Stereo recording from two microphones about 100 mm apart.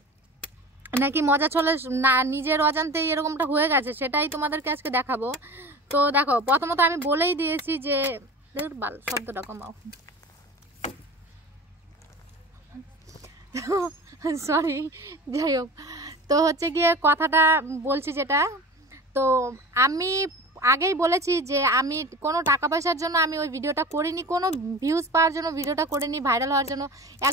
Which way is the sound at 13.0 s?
30° right (ahead or behind).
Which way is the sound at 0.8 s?
20° right (ahead or behind).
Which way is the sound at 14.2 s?
30° right (ahead or behind).